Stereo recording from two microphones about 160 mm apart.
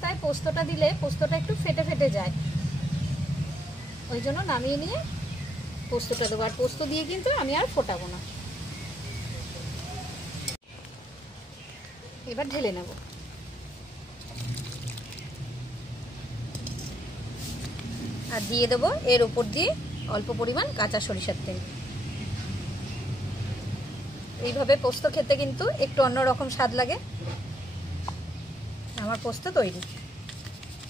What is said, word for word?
তাই পোস্তটা দিলে পোস্তটা একটু ফেটে ফেটে যায়, ওই জন্য নামিয়ে নিয়ে পোস্তটা দেবো। আর পোস্ত দিয়ে কিন্তু আমি আর ফোটাবো না। এবার ঢেলে নেব। আর দিয়ে দেবো এর উপর দিয়ে অল্প পরিমাণ কাঁচা সরিষার তেল। এইভাবে পোস্ত খেতে কিন্তু একটু অন্যরকম স্বাদ লাগে। আমার পোস্ত তৈরি।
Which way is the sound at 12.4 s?
20° left (ahead or behind).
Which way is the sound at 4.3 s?
20° left (ahead or behind).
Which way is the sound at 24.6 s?
25° left (ahead or behind).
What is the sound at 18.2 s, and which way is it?
Speech, 20° left (ahead or behind).